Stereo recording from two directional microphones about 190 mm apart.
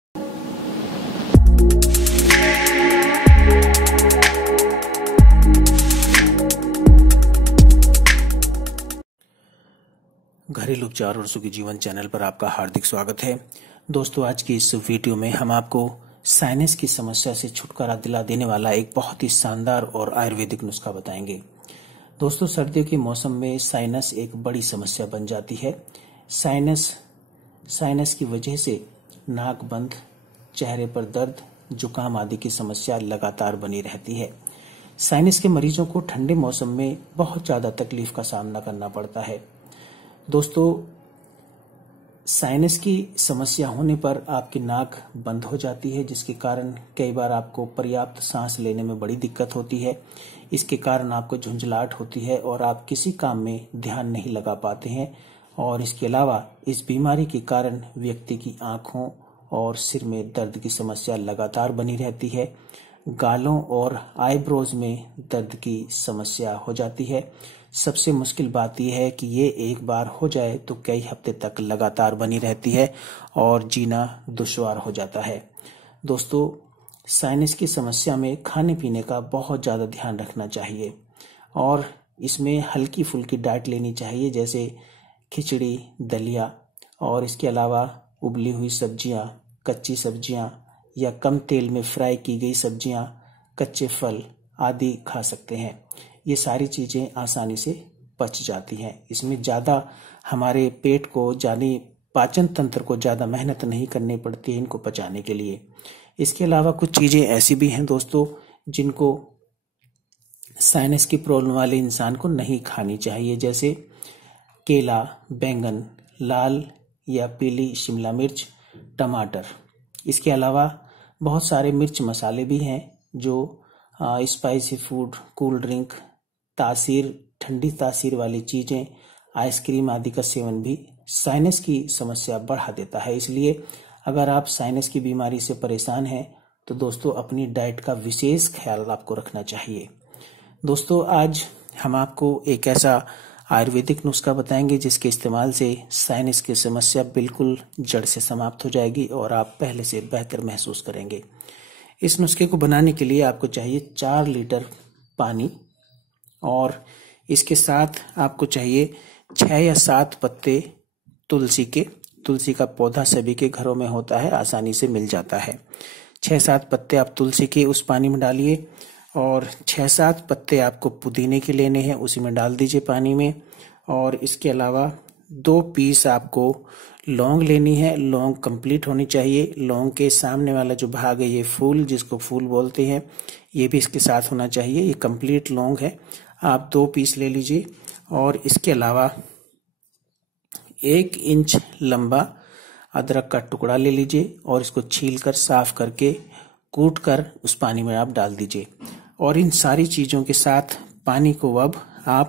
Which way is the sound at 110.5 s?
35° right (ahead or behind).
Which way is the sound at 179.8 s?
45° right (ahead or behind).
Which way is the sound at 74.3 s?
25° right (ahead or behind).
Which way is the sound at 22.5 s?
30° right (ahead or behind).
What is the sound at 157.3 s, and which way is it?
Speech, 40° right (ahead or behind).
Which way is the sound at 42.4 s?
35° right (ahead or behind).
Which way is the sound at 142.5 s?
50° right (ahead or behind).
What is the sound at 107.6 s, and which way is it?
Speech, 45° right (ahead or behind).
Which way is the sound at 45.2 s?
25° right (ahead or behind).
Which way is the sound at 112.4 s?
35° right (ahead or behind).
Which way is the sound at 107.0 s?
60° right (ahead or behind).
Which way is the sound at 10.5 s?
45° right (ahead or behind).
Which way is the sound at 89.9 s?
30° right (ahead or behind).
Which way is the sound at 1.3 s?
Centre (ahead or behind).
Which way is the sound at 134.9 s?
30° right (ahead or behind).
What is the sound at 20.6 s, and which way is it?
Speech, 30° right (ahead or behind).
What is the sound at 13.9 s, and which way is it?
Speech, 30° right (ahead or behind).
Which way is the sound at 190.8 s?
45° right (ahead or behind).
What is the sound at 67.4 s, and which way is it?
Speech, 30° right (ahead or behind).